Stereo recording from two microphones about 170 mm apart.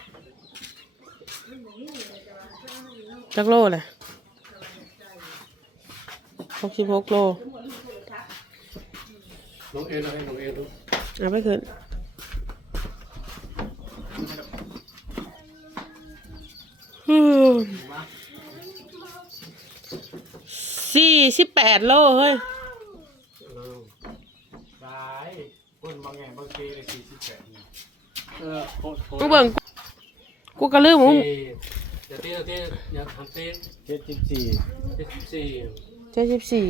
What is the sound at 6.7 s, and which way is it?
Speech, 35° right (ahead or behind).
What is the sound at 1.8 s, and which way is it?
Bird, 75° right (ahead or behind).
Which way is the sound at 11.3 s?
40° right (ahead or behind).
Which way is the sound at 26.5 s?
65° right (ahead or behind).